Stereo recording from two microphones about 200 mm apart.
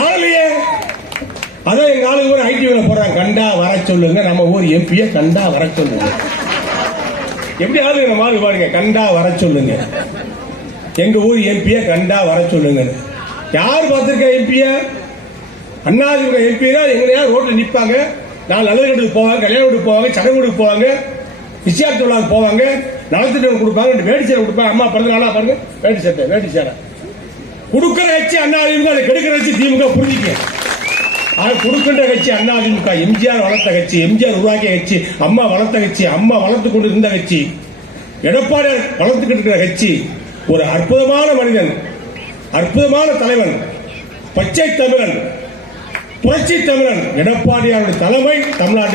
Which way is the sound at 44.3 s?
40° left (ahead or behind).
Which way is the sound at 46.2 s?
40° left (ahead or behind).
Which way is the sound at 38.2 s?
40° left (ahead or behind).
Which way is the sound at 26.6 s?
40° left (ahead or behind).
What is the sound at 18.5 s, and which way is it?
A man's voice, 40° left (ahead or behind).